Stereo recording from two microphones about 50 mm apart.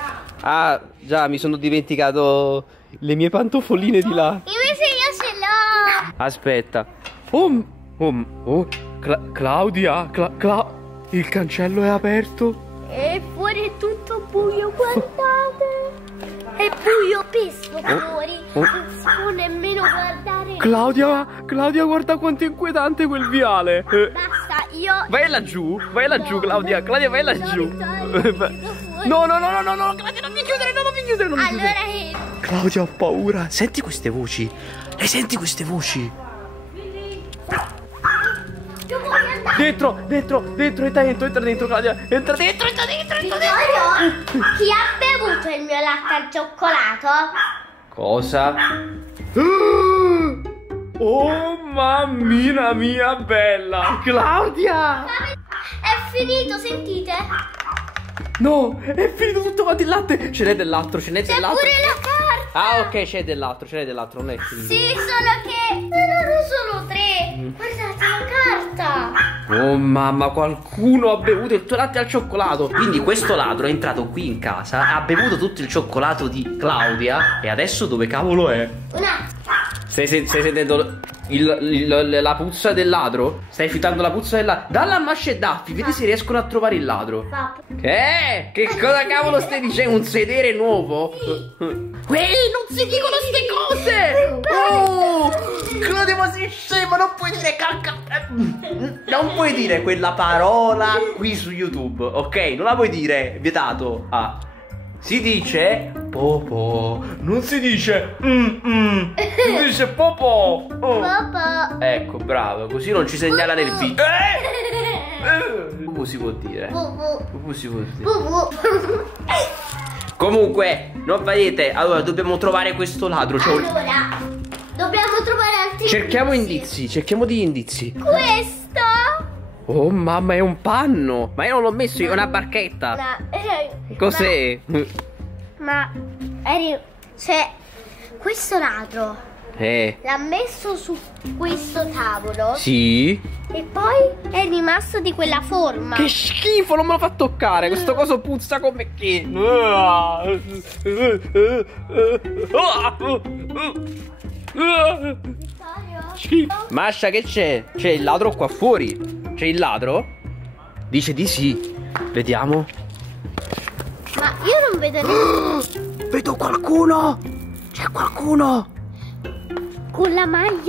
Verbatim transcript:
Ah, già, mi sono dimenticato le mie pantofoline di là. Invece io ce l'ho. Aspetta. Oh, oh, oh. Cla Claudia, Cla Cla il cancello è aperto. E fuori è tutto buio, guardate. È buio pesto fuori. Oh, oh. Non si può nemmeno guardare. Claudia, Claudia, guarda quanto è inquietante quel viale. Basta, io... Vai laggiù, vai laggiù, no, Claudia. Claudia, vai laggiù. No, no, no, no, no, no, Claudia, non mi chiudere, no, non mi chiudere, non mi allora chiudere. Che... Claudia, ho paura. Senti queste voci. Le senti queste voci? Dentro, dentro, dentro, entra dentro, entra dentro, Claudia. Entra dentro, entra dentro, entra dentro. Chi ha bevuto il mio latte al cioccolato? Cosa? Oh, mammina mia bella. Claudia! È finito, sentite? No, è finito tutto quanto il latte. Ce n'è dell'altro, ce n'è dell'altro. C'è pure la carta. Ah, ok, c'è dell'altro, ce n'è dell'altro, non è finito. Sì, solo che erano solo tre. Mm. Guardate la carta. Oh mamma, qualcuno ha bevuto il tuo latte al cioccolato. Quindi questo ladro è entrato qui in casa, ha bevuto tutto il cioccolato di Claudia. E adesso dove cavolo è? Una. Stai, stai sentendo il, il, la puzza del ladro? Stai fiutando la puzza del ladro? Dalla Mascia e Daffy, vedi se riescono a trovare il ladro. Eh, che cosa cavolo stai dicendo? Un sedere nuovo? Ehi, non si dicono ste cose! Oh, Claudia, ma sei scema, non puoi dire cacca. Non puoi dire quella parola qui su YouTube, ok? Non la puoi dire, vietato. Ah, si dice popò, non si dice mm mm, si dice popò. Oh. Popò. Ecco, bravo, così non ci segnala nel video. Eh? Popò si può dire. Popò si può dire. Popò. Comunque, non vedete, allora dobbiamo trovare questo ladro. Cioè... Allora, dobbiamo trovare altri Cerchiamo indizi, cerchiamo di indizi. Questo. Oh mamma, è un panno. Ma io non l'ho messo, è una barchetta. Ma, eh, cos'è? Ma, ma eri, cioè, questo ladro eh. l'ha messo su questo tavolo. Sì. E poi è rimasto di quella forma. Che schifo, non me lo fa toccare. mm. Questo coso puzza come che. Schifo. Mascia, che c'è? C'è il ladro qua fuori. C'è il ladro? Dice di sì. Vediamo. Ma io non vedo niente. Vedo qualcuno. C'è qualcuno con la maglia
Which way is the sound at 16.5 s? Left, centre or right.
Right.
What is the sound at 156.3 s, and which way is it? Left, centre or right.
Speech, centre.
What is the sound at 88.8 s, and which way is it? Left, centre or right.
A woman's voice, left.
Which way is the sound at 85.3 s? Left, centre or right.
Centre.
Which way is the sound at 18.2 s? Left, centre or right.
Right.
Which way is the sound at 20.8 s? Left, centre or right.
Centre.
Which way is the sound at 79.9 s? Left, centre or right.
Left.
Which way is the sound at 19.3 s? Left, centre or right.
Left.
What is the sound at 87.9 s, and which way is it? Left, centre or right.
A woman's voice, left.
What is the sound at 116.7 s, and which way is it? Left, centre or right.
Speech, right.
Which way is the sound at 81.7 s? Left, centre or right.
Centre.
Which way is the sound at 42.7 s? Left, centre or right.
Centre.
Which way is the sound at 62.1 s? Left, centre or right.
Left.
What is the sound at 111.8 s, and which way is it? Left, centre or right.
Speech, centre.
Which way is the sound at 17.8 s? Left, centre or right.
Right.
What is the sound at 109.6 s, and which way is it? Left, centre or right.
A woman's voice, left.